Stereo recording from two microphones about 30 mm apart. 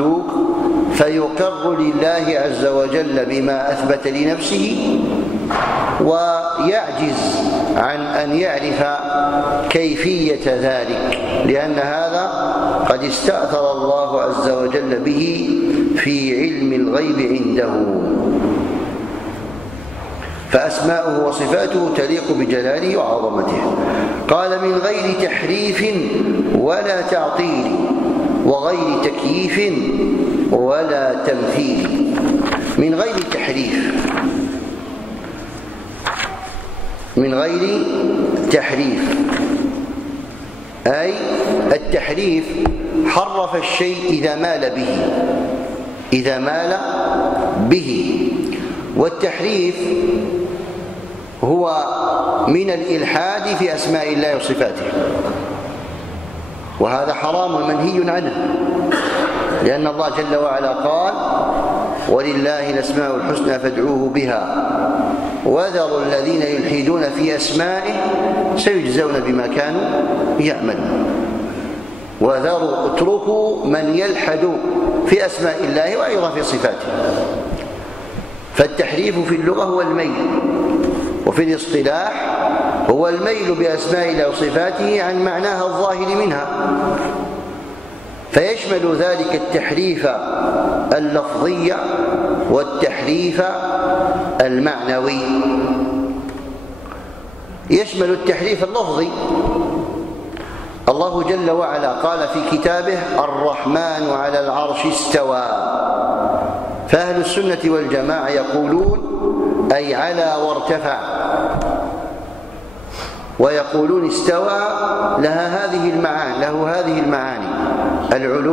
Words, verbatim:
فيقر لله عز وجل بما أثبت لنفسه، ويعجز عن أن يعرف كيفية ذلك، لأن هذا قد استأثر الله عز وجل به في علم الغيب عنده. فأسماؤه وصفاته تليق بجلاله وعظمته. قال: من غير تحريف ولا تعطيل، وغير تكييف ولا تمثيل. من غير تحريف، من غير تحريف، أي التحريف حرف الشيء إذا مال به، إذا مال به. والتحريف هو من الإلحاد في أسماء الله وصفاته، وهذا حرام منهي عنه، لأن الله جل وعلا قال: ولله الأسماء الحسنى فادعوه بها وذروا الذين يلحدون في أسمائه سيجزون بما كانوا يعملون. وذروا اتركوا من يلحد في أسماء الله وأيضا في صفاته. فالتحريف في اللغة هو الميل، وفي الاصطلاح هو الميل بأسماء الله وصفاته عن معناها الظاهر منها، فيشمل ذلك التحريف اللفظي والتحريف المعنوي. يشمل التحريف اللفظي، الله جل وعلا قال في كتابه: الرحمن على العرش استوى. فأهل السنة والجماعة يقولون أي على وارتفع، ويقولون استوى لها هذه المعاني، له هذه المعاني: العلو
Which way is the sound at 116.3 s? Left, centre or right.
Centre.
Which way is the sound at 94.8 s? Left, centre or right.
Right.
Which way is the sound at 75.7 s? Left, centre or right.
Right.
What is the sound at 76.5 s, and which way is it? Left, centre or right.
Speech, centre.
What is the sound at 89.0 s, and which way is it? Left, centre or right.
Mantra, right.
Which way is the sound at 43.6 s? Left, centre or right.
Right.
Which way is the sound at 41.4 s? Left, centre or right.
Right.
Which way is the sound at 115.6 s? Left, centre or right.
Centre.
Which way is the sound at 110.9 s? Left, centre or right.
Centre.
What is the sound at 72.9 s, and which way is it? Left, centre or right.
Mantra, right.